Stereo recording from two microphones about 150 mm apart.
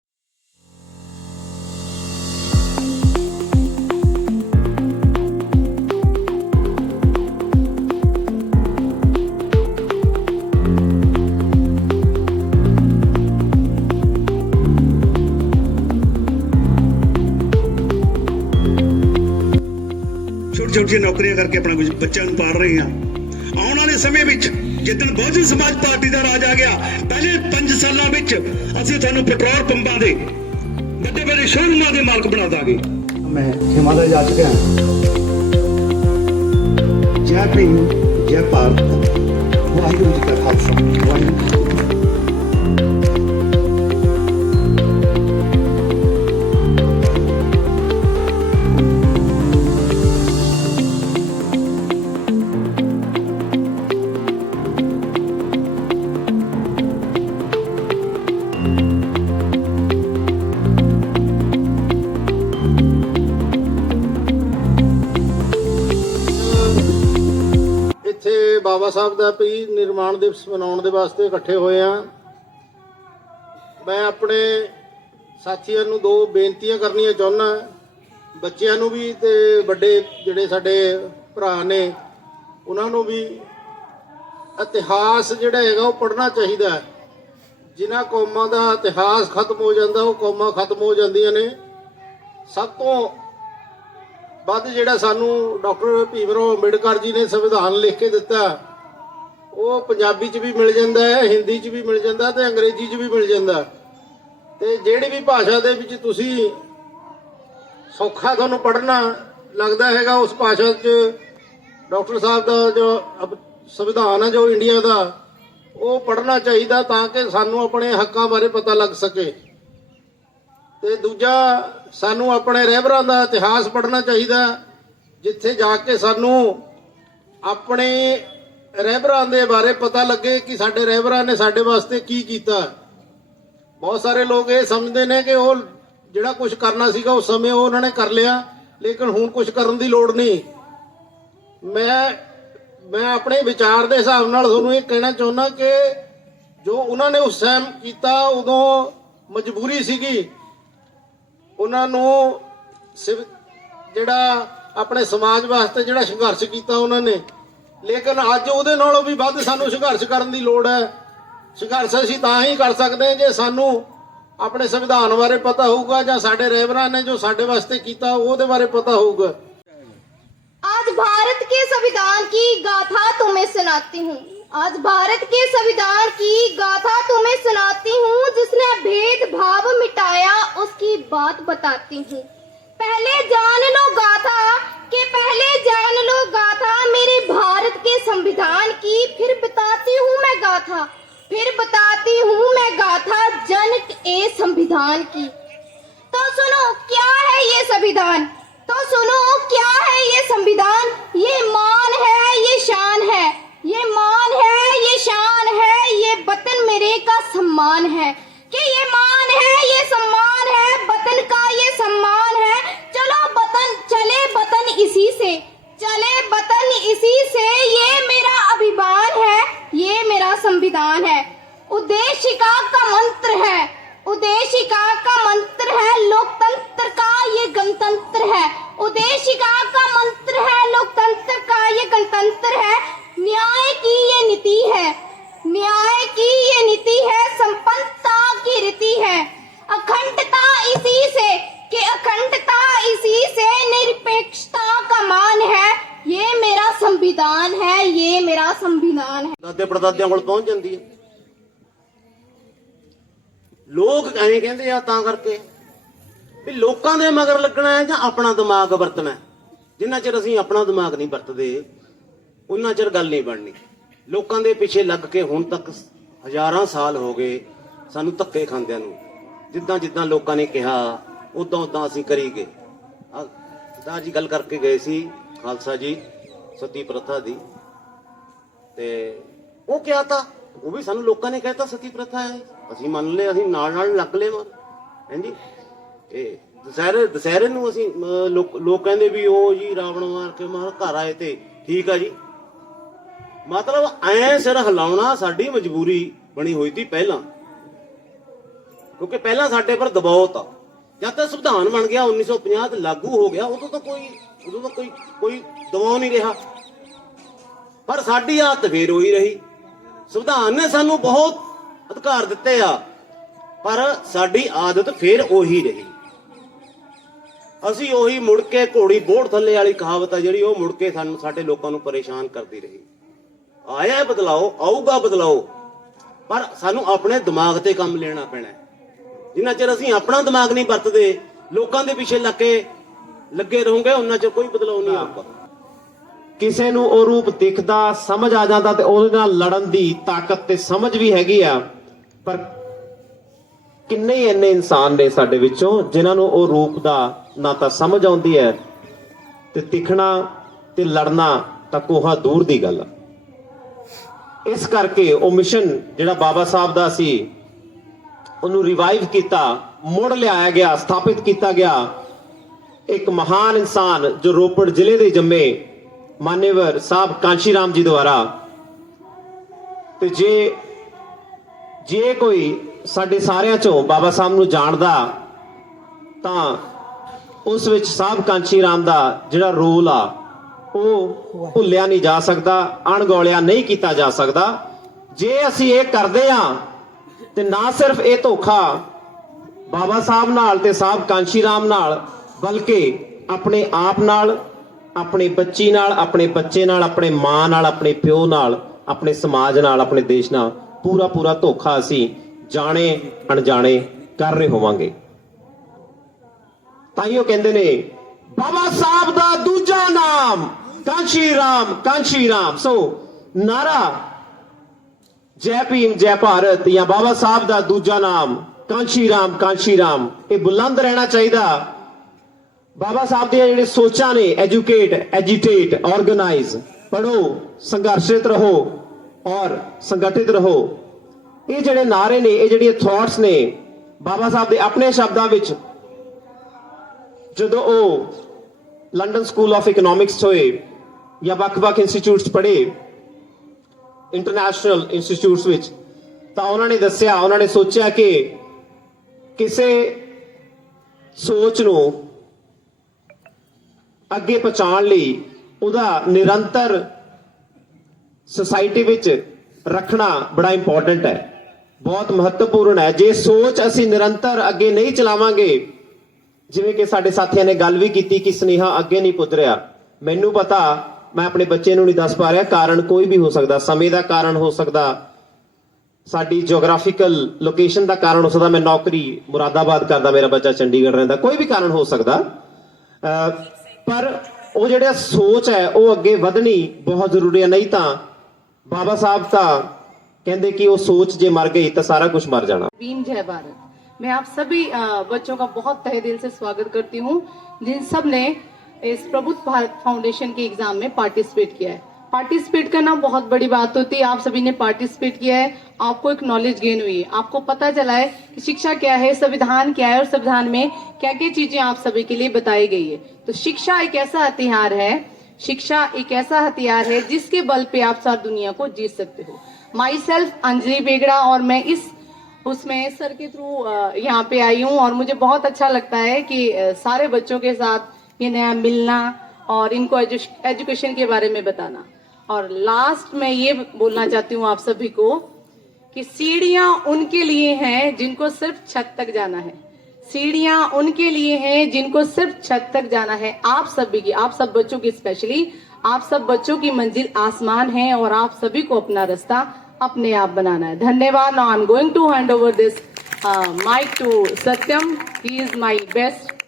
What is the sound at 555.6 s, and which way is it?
A woman's voice, centre (ahead or behind).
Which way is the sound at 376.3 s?
Centre (ahead or behind).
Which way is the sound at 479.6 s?
35° right (ahead or behind).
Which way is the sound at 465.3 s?
40° left (ahead or behind).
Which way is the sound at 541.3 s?
5° left (ahead or behind).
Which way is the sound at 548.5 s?
Centre (ahead or behind).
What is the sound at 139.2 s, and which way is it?
Speech, 40° right (ahead or behind).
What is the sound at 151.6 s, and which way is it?
Speech, 35° right (ahead or behind).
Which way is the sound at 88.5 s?
30° right (ahead or behind).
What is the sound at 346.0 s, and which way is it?
A man's voice, centre (ahead or behind).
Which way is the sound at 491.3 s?
30° right (ahead or behind).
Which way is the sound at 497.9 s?
30° right (ahead or behind).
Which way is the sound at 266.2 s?
Centre (ahead or behind).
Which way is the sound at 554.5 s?
25° right (ahead or behind).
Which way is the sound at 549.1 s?
25° right (ahead or behind).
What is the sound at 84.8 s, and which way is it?
A man's voice, 30° right (ahead or behind).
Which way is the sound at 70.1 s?
35° right (ahead or behind).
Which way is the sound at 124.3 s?
35° right (ahead or behind).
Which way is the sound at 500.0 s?
30° right (ahead or behind).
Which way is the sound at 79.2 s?
30° right (ahead or behind).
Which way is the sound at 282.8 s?
Centre (ahead or behind).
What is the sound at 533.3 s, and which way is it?
A woman's voice, centre (ahead or behind).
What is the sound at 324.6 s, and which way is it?
A man's voice, centre (ahead or behind).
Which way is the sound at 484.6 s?
30° right (ahead or behind).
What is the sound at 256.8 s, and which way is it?
A man's voice, 25° right (ahead or behind).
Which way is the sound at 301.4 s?
Centre (ahead or behind).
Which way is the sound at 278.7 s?
Centre (ahead or behind).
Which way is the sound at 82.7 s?
30° right (ahead or behind).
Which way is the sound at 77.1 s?
30° right (ahead or behind).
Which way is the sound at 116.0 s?
30° right (ahead or behind).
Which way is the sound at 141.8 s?
30° right (ahead or behind).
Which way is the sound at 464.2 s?
20° right (ahead or behind).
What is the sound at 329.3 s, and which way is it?
A man's voice, centre (ahead or behind).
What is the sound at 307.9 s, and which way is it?
Speech, centre (ahead or behind).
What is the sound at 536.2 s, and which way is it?
Speech, 30° right (ahead or behind).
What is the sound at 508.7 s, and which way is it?
A man's voice, 30° right (ahead or behind).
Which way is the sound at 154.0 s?
35° right (ahead or behind).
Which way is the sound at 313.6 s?
Centre (ahead or behind).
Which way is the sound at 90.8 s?
35° right (ahead or behind).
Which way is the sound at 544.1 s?
30° right (ahead or behind).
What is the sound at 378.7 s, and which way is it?
A man's voice, centre (ahead or behind).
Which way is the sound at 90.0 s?
5° left (ahead or behind).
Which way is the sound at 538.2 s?
30° right (ahead or behind).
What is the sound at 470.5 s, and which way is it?
A man's voice, 30° right (ahead or behind).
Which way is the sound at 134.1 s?
40° right (ahead or behind).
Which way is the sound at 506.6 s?
Centre (ahead or behind).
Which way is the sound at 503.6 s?
30° right (ahead or behind).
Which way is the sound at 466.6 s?
30° right (ahead or behind).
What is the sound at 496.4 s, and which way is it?
A woman's voice, centre (ahead or behind).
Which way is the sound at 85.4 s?
30° right (ahead or behind).